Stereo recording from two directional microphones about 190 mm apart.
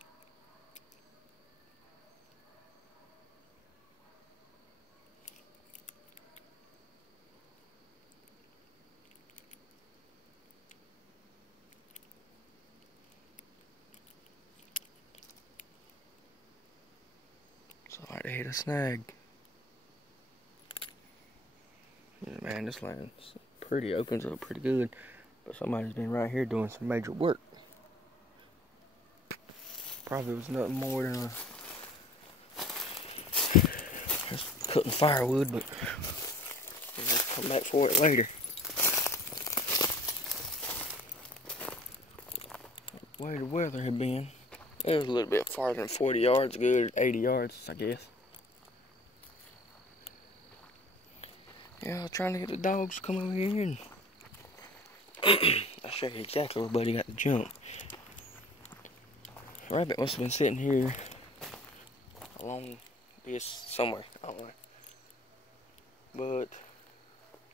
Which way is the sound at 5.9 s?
40° left (ahead or behind).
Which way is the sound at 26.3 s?
5° right (ahead or behind).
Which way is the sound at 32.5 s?
Centre (ahead or behind).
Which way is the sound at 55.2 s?
30° left (ahead or behind).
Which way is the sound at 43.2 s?
40° left (ahead or behind).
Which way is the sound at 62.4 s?
35° left (ahead or behind).